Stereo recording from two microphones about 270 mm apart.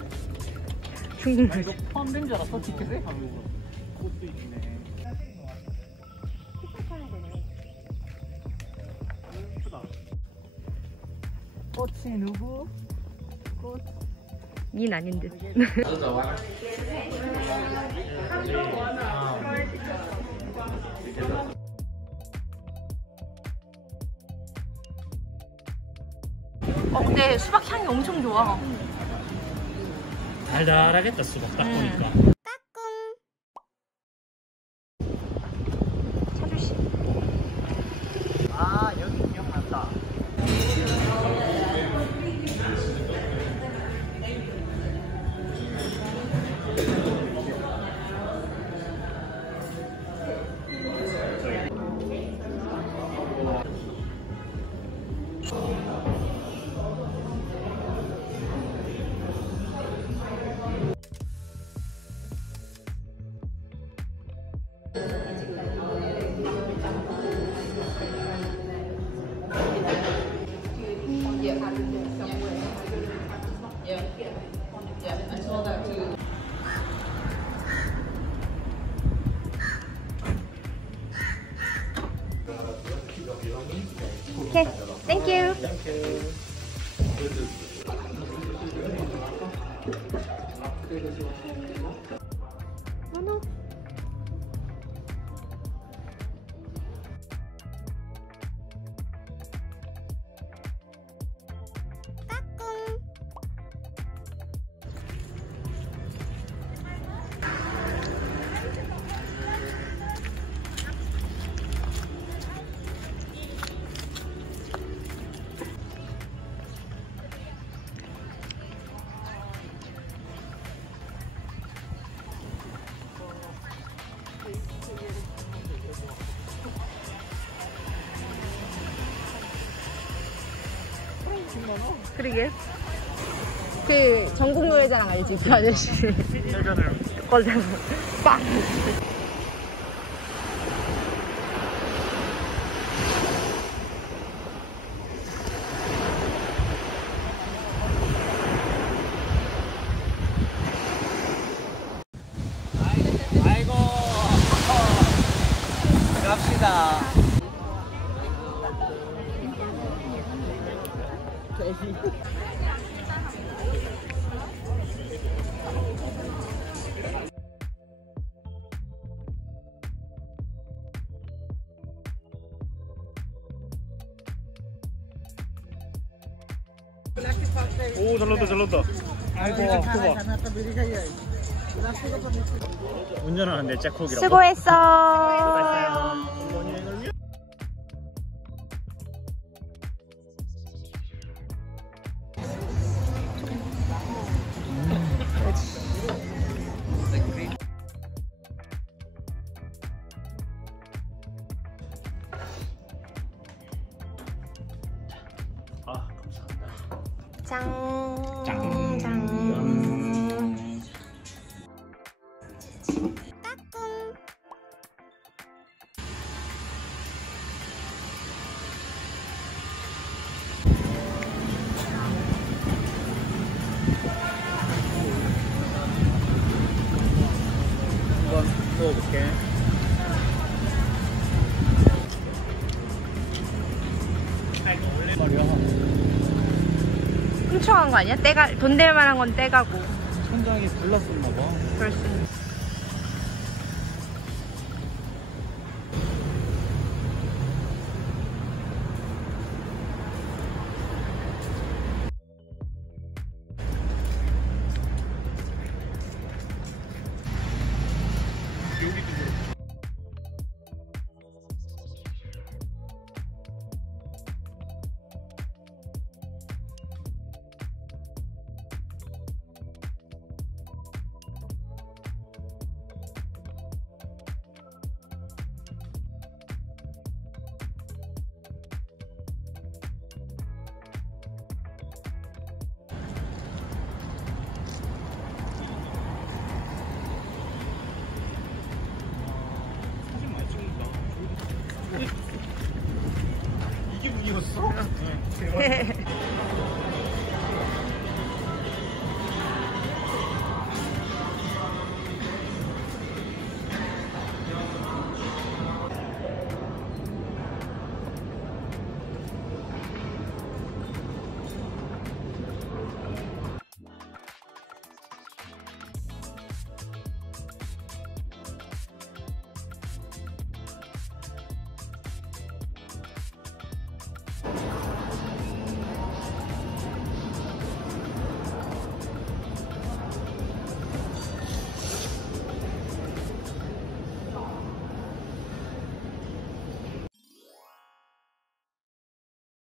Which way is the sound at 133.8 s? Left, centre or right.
Centre.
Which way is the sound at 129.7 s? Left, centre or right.
Left.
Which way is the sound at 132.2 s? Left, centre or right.
Centre.